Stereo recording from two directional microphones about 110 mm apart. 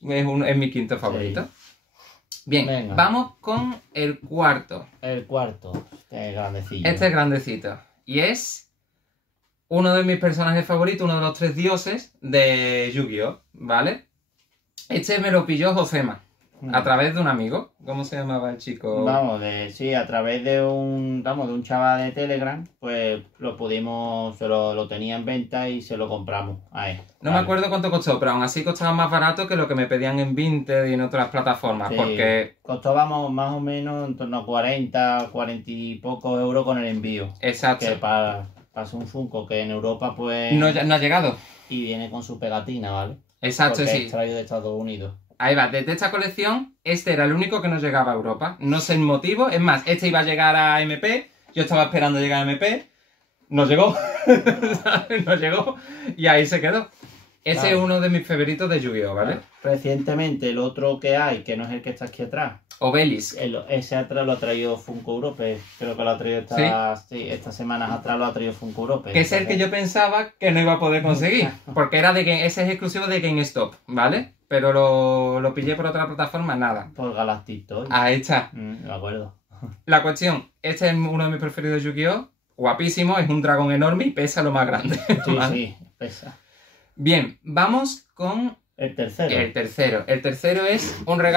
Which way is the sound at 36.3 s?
25° left (ahead or behind).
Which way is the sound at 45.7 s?
15° right (ahead or behind).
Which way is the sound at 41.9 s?
30° left (ahead or behind).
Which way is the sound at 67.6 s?
25° left (ahead or behind).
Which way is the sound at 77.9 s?
10° right (ahead or behind).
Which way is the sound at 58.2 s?
15° right (ahead or behind).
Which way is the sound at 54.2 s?
5° right (ahead or behind).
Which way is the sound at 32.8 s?
25° left (ahead or behind).